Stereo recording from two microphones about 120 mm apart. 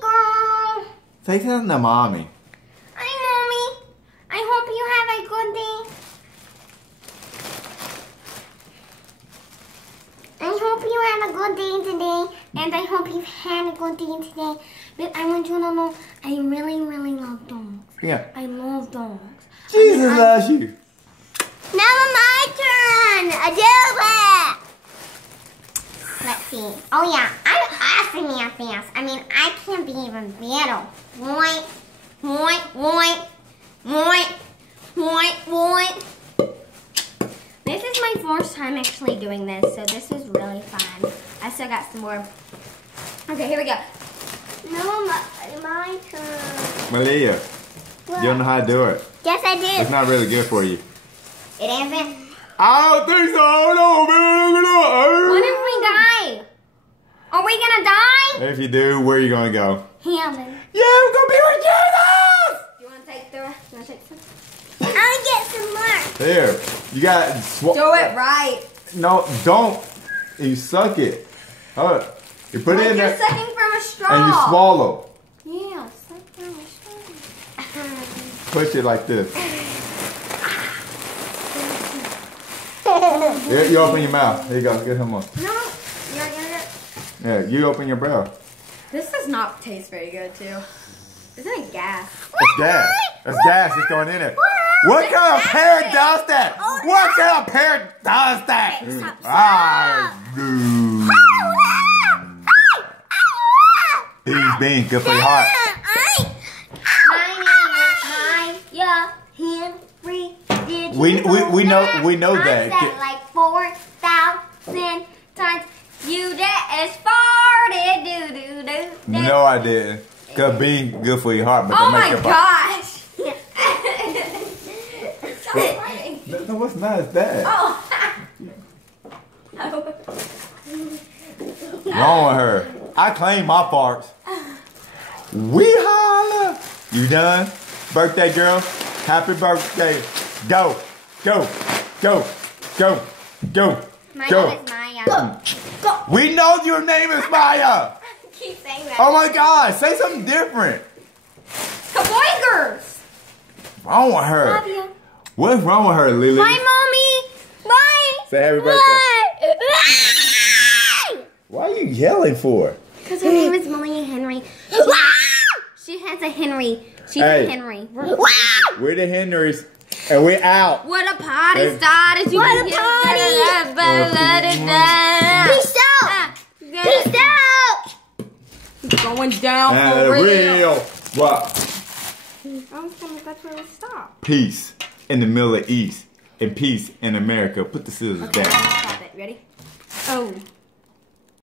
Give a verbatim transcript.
go. Say something to Mommy. Hi, Mommy. I hope you have a good day. I hope you have a good day today. And I hope you've had a good day today. But I want you to know, I really, really love dogs. Yeah. I love dogs. Jesus I mean, loves you. Now my turn. I do it. Let's see. Oh yeah, I'm awesome at this. I mean, I can't be even better. Boing, boing, boing, boing, boing, boing. This is my first time actually doing this, so this is really fun. I still got some more. Okay, here we go. No, my, my turn. Malia, what? You don't know how to do it. Yes, I did. It's not really good for you. It isn't? I don't think so. No, man. What if we die? Are we gonna die? If you do, where are you gonna go? Heaven. Yeah, we're gonna be with Jesus! You wanna take the rest? You wanna take some? I'll get some more. Here. You gotta do it right. No, don't. You suck it. Hold it. You put like it in you're there. You're sucking from a straw. And you swallow. Yeah, suck from a straw. Push it like this. Here, you open your mouth. There you go. Get him one. No. Yeah, yeah, yeah. Yeah, you open your mouth. This does not taste very good, too. Isn't it gas? It's gas. It's gas. It's going in there. What kind of parrot does that? Oh, what no. kind of parrot does that? Okay, stop, stop. Ah, He's being good for your heart. We we we know we know that. I said like four thousand times. You just farted, do do do. No, I didn't. Cause being good for your heart, but oh make your gosh. No, what's not as bad. Oh. Wrong with her. I claim my farts. We holla. You done? Birthday girl? Happy birthday. Go. Go. Go. Go. Go. My go. name is Maya. Go. Go. We know your name is Maya. Keep saying that. Oh my God. Say something different. Kaboingers. Wrong with her? Love you. What's wrong with her, Lily? Bye, Mommy. Bye. Say happy birthday. Bye. Why are you yelling for? Because her name is Malia Henry. She, she has a Henry. She's hey. a Henry. We're, we're the Henrys. And we're out. What a party hey. started. You what a party. Peace out. Peace out. It's going down and for real. real. What? I was thinking that's where we stop. Peace in the Middle East and peace in America. Put the scissors okay, down. Stop it. Ready? Oh.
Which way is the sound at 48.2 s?
40° left (ahead or behind).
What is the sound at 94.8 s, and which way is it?
Speech, 25° left (ahead or behind).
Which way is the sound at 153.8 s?
35° left (ahead or behind).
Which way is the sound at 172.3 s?
20° right (ahead or behind).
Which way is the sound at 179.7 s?
45° left (ahead or behind).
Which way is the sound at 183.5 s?
Centre (ahead or behind).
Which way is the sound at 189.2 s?
5° right (ahead or behind).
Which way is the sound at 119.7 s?
40° left (ahead or behind).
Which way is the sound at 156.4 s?
15° left (ahead or behind).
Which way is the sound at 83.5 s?
35° left (ahead or behind).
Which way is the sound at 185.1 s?
35° left (ahead or behind).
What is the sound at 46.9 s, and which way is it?
Speech, 45° left (ahead or behind).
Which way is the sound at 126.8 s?
25° left (ahead or behind).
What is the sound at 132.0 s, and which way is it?
Speech, 35° left (ahead or behind).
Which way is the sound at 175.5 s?
30° right (ahead or behind).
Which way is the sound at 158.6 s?
Centre (ahead or behind).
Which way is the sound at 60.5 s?
40° left (ahead or behind).